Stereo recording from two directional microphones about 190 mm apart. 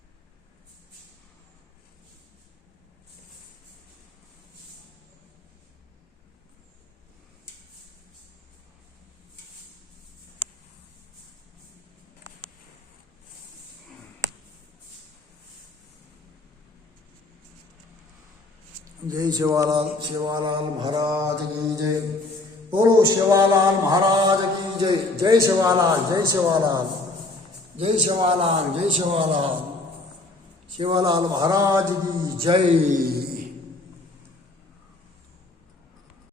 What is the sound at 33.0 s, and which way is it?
Speech, 55° right (ahead or behind).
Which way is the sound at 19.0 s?
20° right (ahead or behind).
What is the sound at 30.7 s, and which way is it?
A man's voice, 30° right (ahead or behind).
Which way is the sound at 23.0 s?
20° right (ahead or behind).